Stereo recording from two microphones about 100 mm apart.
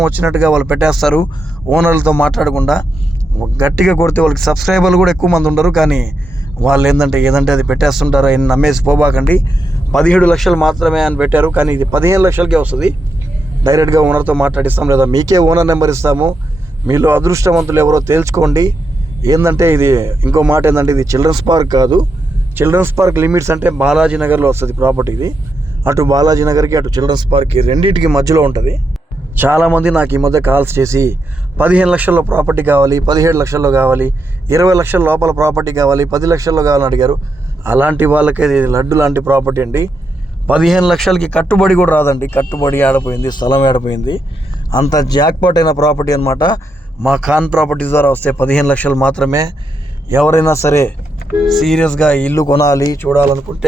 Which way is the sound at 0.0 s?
15° right (ahead or behind).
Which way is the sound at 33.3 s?
30° right (ahead or behind).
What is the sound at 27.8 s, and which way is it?
Speech, 55° right (ahead or behind).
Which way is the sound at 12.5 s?
10° right (ahead or behind).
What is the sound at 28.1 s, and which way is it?
Speech, 35° right (ahead or behind).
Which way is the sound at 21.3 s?
45° right (ahead or behind).